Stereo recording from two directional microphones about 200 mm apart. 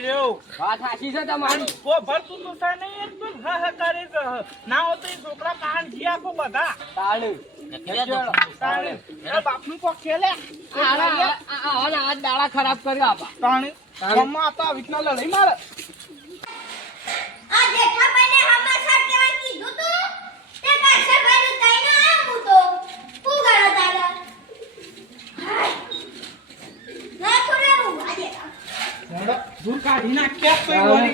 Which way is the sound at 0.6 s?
10° left (ahead or behind).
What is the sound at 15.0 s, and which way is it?
Speech, 25° left (ahead or behind).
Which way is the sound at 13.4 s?
5° left (ahead or behind).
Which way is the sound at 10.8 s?
15° left (ahead or behind).